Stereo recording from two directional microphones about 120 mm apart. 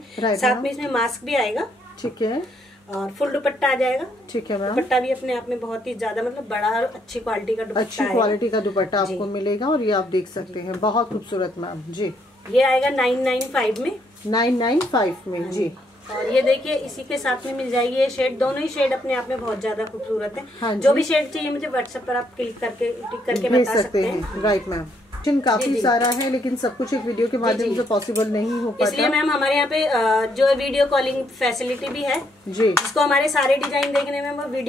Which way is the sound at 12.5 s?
5° left (ahead or behind).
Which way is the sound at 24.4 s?
35° left (ahead or behind).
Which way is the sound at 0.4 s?
Centre (ahead or behind).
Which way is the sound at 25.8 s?
35° left (ahead or behind).